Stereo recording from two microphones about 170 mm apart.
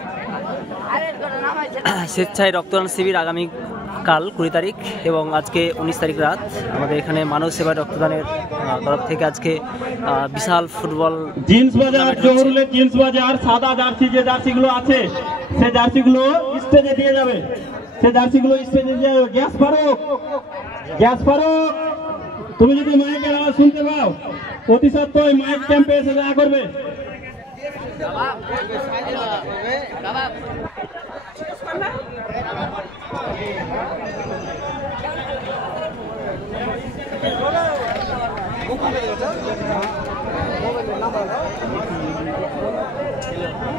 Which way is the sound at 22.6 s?
60° left (ahead or behind).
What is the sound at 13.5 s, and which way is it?
A man's voice, 30° right (ahead or behind).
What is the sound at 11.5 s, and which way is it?
A man's voice, 45° right (ahead or behind).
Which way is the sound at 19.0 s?
45° left (ahead or behind).